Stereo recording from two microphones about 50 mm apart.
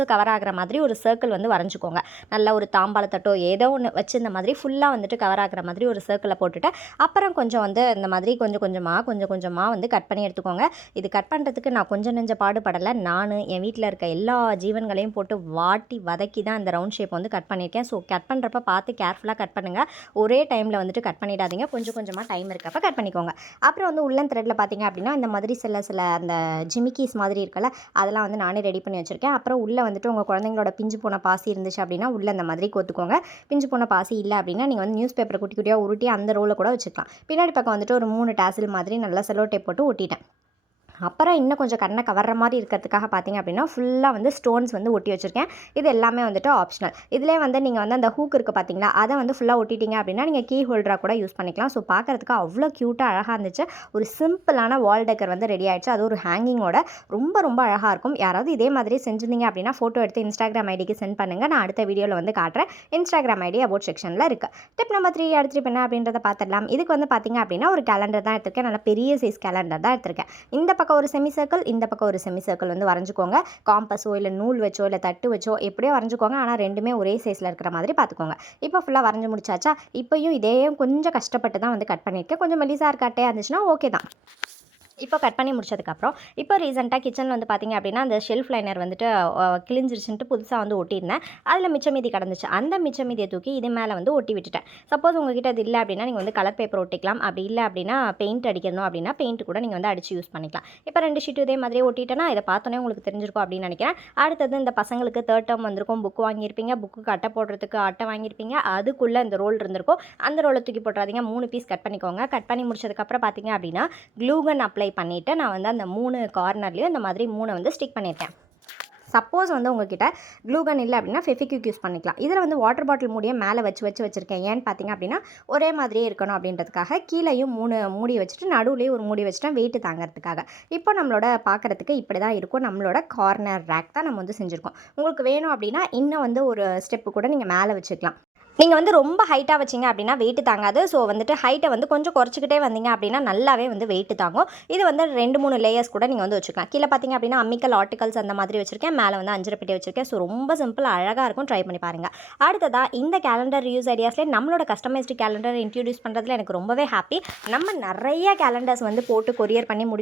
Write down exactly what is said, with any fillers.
Cover ஆகிற மாதிரி ஒரு சர்க்கிள் வந்து வரைஞ்சிக்கோங்க. நல்ல ஒரு தாம்பாளத்தட்டோ ஏதோ ஒன்று வச்சு இந்த மாதிரி ஃபுல்லாக வந்துட்டு கவர் ஆகிற மாதிரி ஒரு சர்க்கிளை போட்டுட்டு அப்புறம் கொஞ்சம் வந்து இந்த மாதிரி கொஞ்சம் கொஞ்சமாக கொஞ்சம் கொஞ்சமாக வந்து கட் பண்ணி எடுத்துக்கோங்க. இது கட் பண்ணுறதுக்கு நான் கொஞ்சம் நெஞ்ச பாடுபடலை. நான் என் வீட்டில் இருக்க எல்லா ஜீவன்களையும் போட்டு வாட்டி வதக்கி தான் இந்த ரவுண்ட் ஷேப் வந்து கட் பண்ணியிருக்கேன். ஸோ கட் பண்ணுறப்ப பார்த்து கேர்ஃபுல்லாக கட் பண்ணுங்கள். ஒரே டைமில் வந்துட்டு கட் பண்ணிடாதீங்க. கொஞ்சம் கொஞ்சமாக டைம் இருக்கப்போ கட் பண்ணிக்கோங்க. அப்புறம் வந்து உள்ளன் த்ரெட்டில் பார்த்தீங்க அப்படின்னா இந்த மாதிரி சில சில அந்த ஜிமிக்கீஸ் மாதிரி இருக்கல அதெல்லாம் வந்து நானே ரெடி பண்ணி வச்சுருக்கேன். அப்புறம் உள்ளே வந்துட்டு உங்கள் குழந்தைங்களோட பிஞ்சு போன பாசி இருந்துச்சு அப்படின்னா உள்ளே இந்த மாதிரி கோத்துக்கோங்க. பிஞ்சு போன பாசி இல்லை அப்படின்னா நீங்கள் வந்து நியூஸ் பேப்பரை குட்டி குட்டியாக உருட்டி அந்த ரோலை கூட வச்சுக்கலாம். பின்னாடி பக்கம் வந்துட்டு ஒரு மூணு டாசில் மாதிரி நல்லா செலோ டேப் போட்டு ஒட்டிட்டேன். அப்புறம் இன்னும் கொஞ்சம் கண்ணை கவர்ற மாதிரி இருக்கிறதுக்காக பார்த்தீங்க அப்படின்னா ஃபுல்லாக வந்து ஸ்டோன்ஸ் வந்து ஒட்டி வச்சுருக்கேன். இது எல்லாமே வந்துட்டு ஆப்ஷனல். இதிலே வந்து நீங்கள் வந்து அந்த ஹூக் இருக்குது பார்த்தீங்களா, அதை வந்து ஃபுல்லாக ஒட்டிட்டீங்க அப்படின்னா நீங்கள் கீ ஹோல்டராக கூட யூஸ் பண்ணிக்கலாம். ஸோ பார்க்குறதுக்கு அவ்வளோ க்யூட்டாக அழகாக இருந்துச்சு. ஒரு சிம்பிளான வால் டெக்கர் வந்து ரெடி ஆகிடுச்சு. அது ஒரு ஹேங்கிங்கோட ரொம்ப ரொம்ப அழகாக இருக்கும். யாராவது இதே மாதிரி செஞ்சுருந்தீங்க அப்படின்னா ஃபோட்டோ எடுத்து இன்ஸ்டாகிராம் ஐடிக்கு சென்ட் பண்ணுங்கள். நான் அடுத்த வீடியோவில் வந்து காட்டுறேன். இன்ஸ்டாகிராம் ஐடி அபவுட் செக்ஷனில் இருக்குது. டிப் நம்பர் த்ரீ அடுத்து என்ன அப்படின்றத பார்த்துடலாம். இதுக்கு வந்து பார்த்தீங்க அப்படின்னா ஒரு கேலண்டர் தான் எடுத்திருக்கேன். நல்லா பெரிய சைஸ் கேலண்டர் தான் எடுத்திருக்கேன். இந்த பக்கம் ஒரு செமி சர்க்கிள், இந்த பக்கம் ஒரு செமி சர்க்கிள் வந்து வரைஞ்சிக்கோங்க. காம்பஸோ இல்லை நூல் வச்சோ இல்லை தட்டு வச்சோ எப்படியோ வரைஞ்சிக்கோங்க. ஆனால் ரெண்டுமே ஒரே சைஸில் இருக்கிற மாதிரி பார்த்துக்கோங்க. இப்போ ஃபுல்லாக வரைஞ்சி முடிச்சாச்சா. இப்போயும் இதே கொஞ்சம் கஷ்டப்பட்டு தான் வந்து கட் பண்ணியிருக்கேன். கொஞ்சம் மெலிசாக கட்டையாக இருந்துச்சுன்னா ஓகே தான். இப்போ கட் பண்ணி முடிச்சதுக்கப்புறம் இப்போ ரீசெண்டாக கிச்சனில் வந்து பார்த்திங்க அப்படின்னா அந்த ஷெல்ஃப் லைனர் வந்துட்டு கிழிஞ்சிருச்சுன்ட்டு புதுசாக வந்து ஒட்டியிருந்தேன். அதில் மிச்ச மீதி கிடந்துச்சு. அந்த மிச்ச மீதியை தூக்கி இது மேலே வந்து ஒட்டி விட்டுட்டேன். சப்போஸ் உங்ககிட்ட அது இல்லை அப்படின்னா நீங்கள் வந்து கலர் பேப்பர் ஒட்டிக்கலாம். அப்படி இல்லை அப்படின்னா பெயிண்ட் அடிக்கணும் அப்படின்னா பெயிண்ட் கூட நீங்கள் வந்து அடித்து யூஸ் பண்ணிக்கலாம். இப்போ ரெண்டு ஷீட்டு இதே மாதிரி ஒட்டிட்டேன்னா இதை பார்த்தோன்னே உங்களுக்கு தெரிஞ்சிருக்கும் அப்படின்னு நினைக்கிறேன். அடுத்தது இந்த பசங்களுக்கு தேர்ட் டேர்ம் வந்திருக்கும். புக் வாங்கியிருப்பீங்க. புக்கு அட்டை போடுறதுக்கு அட்டை வாங்கியிருப்பீங்க. அதுக்குள்ளே இந்த ரோல் இருந்திருக்கும். அந்த ரோலை தூக்கி போட்டுறாதீங்க. மூணு பீஸ் கட் பண்ணிக்கோங்க. கட் பண்ணி முடிச்சதுக்கப்புறம் பார்த்தீங்க அப்படின்னா க்ளூகன் அப்ளை பண்ணிவிட்டு நான் வந்து அந்த மூணு கார்னர்லேயும் இந்த மாதிரி மூணை வந்து ஸ்டிக் பண்ணியிருக்கேன். சப்போஸ் வந்து உங்ககிட்ட க்ளூகன் இல்லை அப்படின்னா ஃபெவிக்விக் யூஸ் பண்ணிக்கலாம். இதில் வந்து வாட்டர் பாட்டில் மூடியை மேலே வச்சு வச்சு வச்சுருக்கேன். ஏன்னு பார்த்தீங்க அப்படின்னா ஒரே மாதிரியே இருக்கணும் அப்படின்றதுக்காக கீழேயும் மூணு மூடி வச்சுட்டு நடுவுலேயும் ஒரு மூடி வச்சுட்டேன் வெயிட்டு தாங்கிறதுக்காக. இப்போ நம்மளோட பார்க்குறதுக்கு இப்படி தான் இருக்கும். நம்மளோட கார்னர் ரேக் தான் நம்ம வந்து செஞ்சுருக்கோம். உங்களுக்கு வேணும் அப்படின்னா இன்னும் வந்து ஒரு ஸ்டெப்பு கூட நீங்கள் மேலே வச்சுக்கலாம். நீங்கள் வந்து ரொம்ப ஹைட்டாக வச்சிங்க அப்படின்னா வெயிட்டு தாங்காது. ஸோ வந்துட்டு ஹைட்டை வந்து கொஞ்சம் குறைச்சிக்கிட்டே வந்தீங்க அப்படின்னா நல்லாவே வந்து வெயிட்டு தாங்கும். இது வந்து ரெண்டு மூணு லேயர்ஸ் கூட நீங்கள் வந்து வச்சுக்கலாம். கீழே பார்த்தீங்க அப்படின்னா அம்மிக்கல் ஆர்டிகல்ஸ் அந்த மாதிரி வச்சுருக்கேன். மேலே வந்து அஞ்சரை பெட்டி வச்சுருக்கேன். ஸோ ரொம்ப சிம்பிள் அழகாக இருக்கும். ட்ரை பண்ணி பாருங்கள். அடுத்ததாக இந்த கேலண்டர் ரியூஸ் ஐடியாஸ்லேயே நம்மளோட கஸ்டமைஸ்டு கேலண்டர் இன்ட்ரடியூஸ் பண்ணுறதுல எனக்கு ரொம்பவே ஹாப்பி. நம்ம நிறைய கேலண்டர்ஸ் வந்து போட்டு கொரியர் பண்ணி முடி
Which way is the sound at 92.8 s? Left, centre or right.
Centre.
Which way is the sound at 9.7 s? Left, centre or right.
Right.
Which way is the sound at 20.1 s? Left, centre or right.
Right.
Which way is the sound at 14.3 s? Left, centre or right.
Right.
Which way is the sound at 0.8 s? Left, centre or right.
Right.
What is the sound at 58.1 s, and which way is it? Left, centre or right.
A woman's voice, right.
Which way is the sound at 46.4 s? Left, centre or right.
Right.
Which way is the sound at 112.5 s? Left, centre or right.
Right.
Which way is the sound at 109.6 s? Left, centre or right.
Right.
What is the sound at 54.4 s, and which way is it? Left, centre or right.
A woman's voice, right.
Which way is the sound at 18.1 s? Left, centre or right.
Right.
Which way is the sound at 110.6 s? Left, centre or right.
Right.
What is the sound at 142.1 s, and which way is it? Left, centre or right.
A woman's voice, right.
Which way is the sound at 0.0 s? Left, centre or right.
Right.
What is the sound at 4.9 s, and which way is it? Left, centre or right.
Speech, right.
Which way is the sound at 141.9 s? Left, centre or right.
Right.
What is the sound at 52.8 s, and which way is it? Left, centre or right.
Speech, right.